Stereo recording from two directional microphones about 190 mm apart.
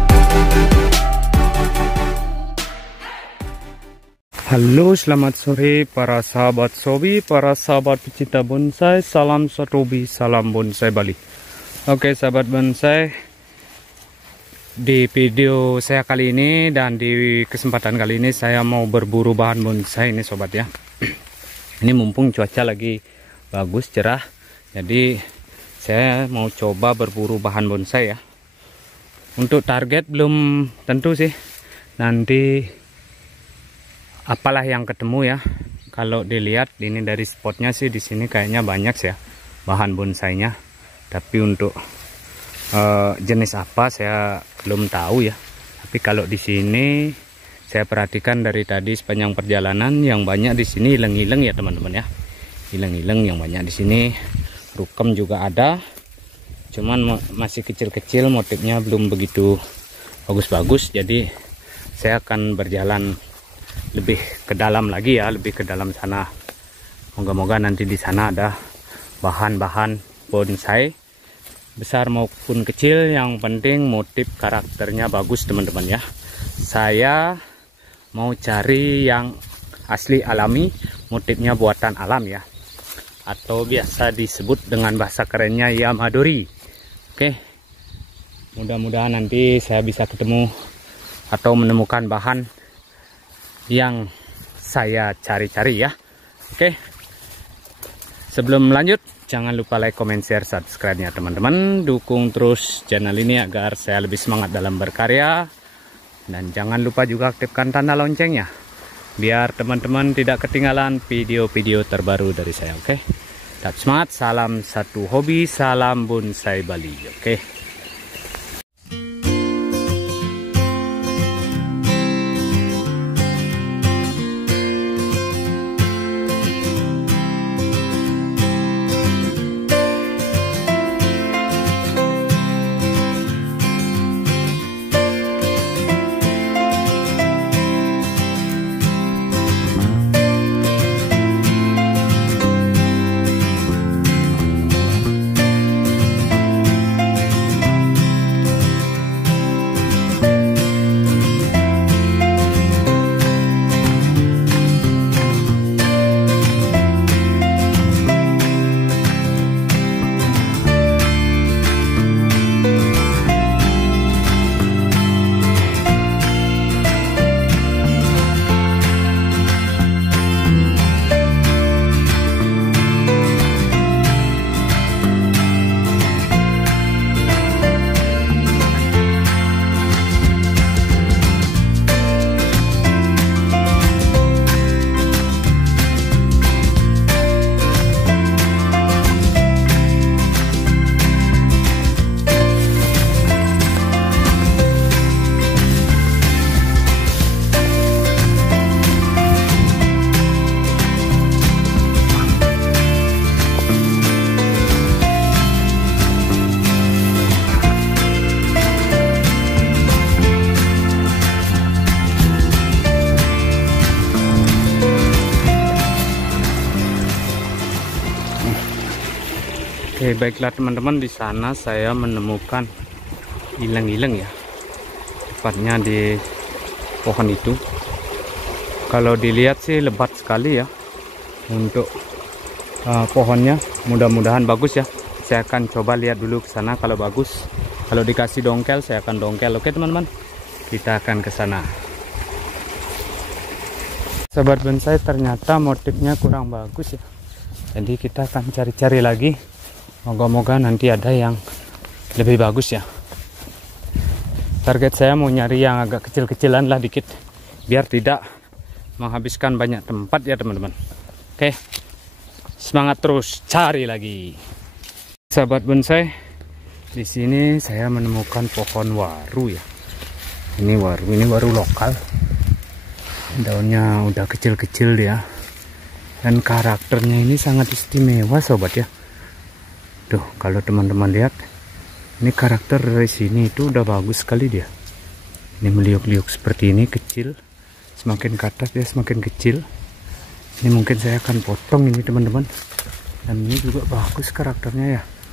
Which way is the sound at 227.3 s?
35° left (ahead or behind).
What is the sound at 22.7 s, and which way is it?
Speech, 10° left (ahead or behind).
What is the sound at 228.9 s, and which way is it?
Speech, centre (ahead or behind).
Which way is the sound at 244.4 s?
10° right (ahead or behind).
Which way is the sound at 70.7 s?
20° right (ahead or behind).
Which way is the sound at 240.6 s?
10° left (ahead or behind).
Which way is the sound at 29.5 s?
25° right (ahead or behind).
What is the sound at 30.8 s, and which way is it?
Speech, centre (ahead or behind).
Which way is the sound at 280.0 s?
15° right (ahead or behind).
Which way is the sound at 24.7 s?
25° right (ahead or behind).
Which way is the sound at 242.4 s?
35° left (ahead or behind).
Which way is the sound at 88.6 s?
35° right (ahead or behind).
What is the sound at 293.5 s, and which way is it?
Speech, 15° right (ahead or behind).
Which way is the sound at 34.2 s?
15° right (ahead or behind).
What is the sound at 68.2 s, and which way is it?
Speech, 5° right (ahead or behind).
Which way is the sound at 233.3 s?
15° right (ahead or behind).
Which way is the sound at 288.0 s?
Centre (ahead or behind).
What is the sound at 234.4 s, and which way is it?
Speech, 5° left (ahead or behind).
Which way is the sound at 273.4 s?
20° right (ahead or behind).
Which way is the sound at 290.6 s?
5° right (ahead or behind).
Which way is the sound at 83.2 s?
25° right (ahead or behind).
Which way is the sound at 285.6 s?
5° left (ahead or behind).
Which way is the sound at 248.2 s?
10° left (ahead or behind).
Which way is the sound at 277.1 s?
30° right (ahead or behind).